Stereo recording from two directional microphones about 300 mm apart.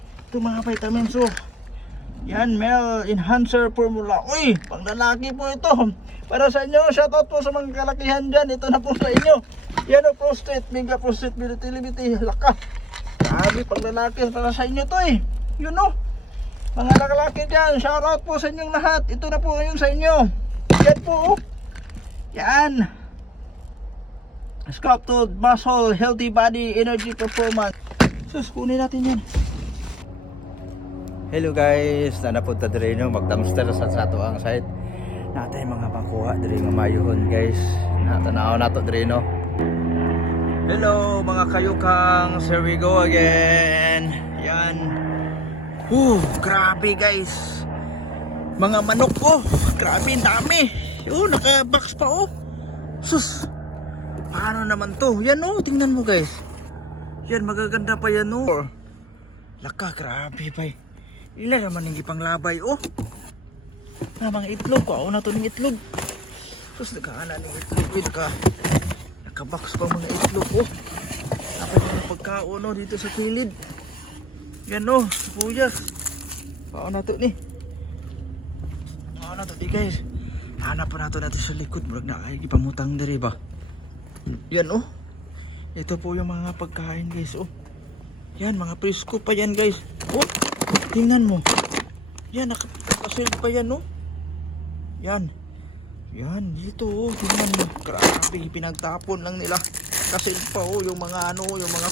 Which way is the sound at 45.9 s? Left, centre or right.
Centre.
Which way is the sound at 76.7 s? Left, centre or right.
Centre.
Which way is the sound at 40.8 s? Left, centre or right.
Centre.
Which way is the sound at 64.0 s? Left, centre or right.
Left.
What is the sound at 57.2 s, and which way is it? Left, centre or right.
A man's voice, centre.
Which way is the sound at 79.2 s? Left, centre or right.
Centre.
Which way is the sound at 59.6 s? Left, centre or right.
Centre.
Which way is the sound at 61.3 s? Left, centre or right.
Centre.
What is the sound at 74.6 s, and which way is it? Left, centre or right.
Speech, centre.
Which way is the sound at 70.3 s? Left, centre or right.
Centre.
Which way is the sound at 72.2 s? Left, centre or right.
Centre.